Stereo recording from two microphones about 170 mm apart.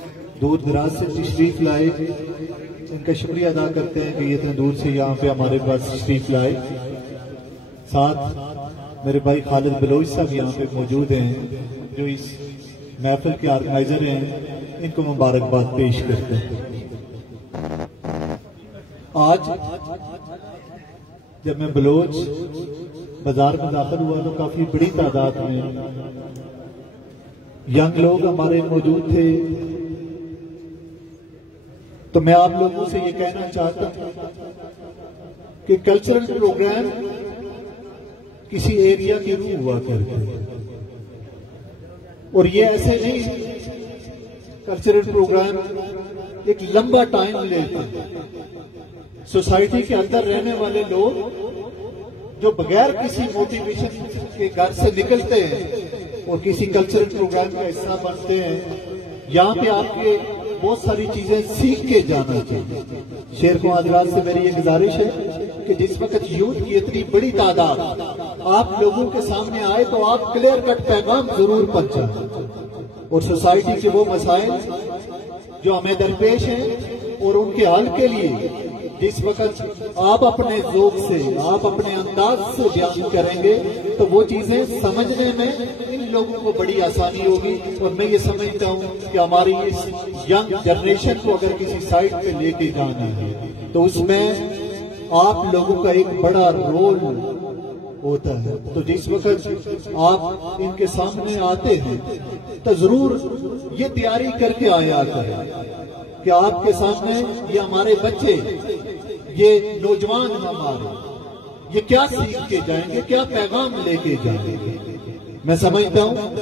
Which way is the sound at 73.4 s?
35° left (ahead or behind).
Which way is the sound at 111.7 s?
35° left (ahead or behind).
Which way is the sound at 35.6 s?
35° left (ahead or behind).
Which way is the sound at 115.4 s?
35° left (ahead or behind).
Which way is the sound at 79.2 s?
35° left (ahead or behind).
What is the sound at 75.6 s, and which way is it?
A man's voice, 40° left (ahead or behind).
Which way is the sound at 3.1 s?
35° left (ahead or behind).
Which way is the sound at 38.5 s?
35° left (ahead or behind).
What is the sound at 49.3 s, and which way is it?
Speech, 35° left (ahead or behind).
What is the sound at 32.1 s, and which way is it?
A man's voice, 35° left (ahead or behind).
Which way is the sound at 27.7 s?
35° left (ahead or behind).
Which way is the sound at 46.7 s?
35° left (ahead or behind).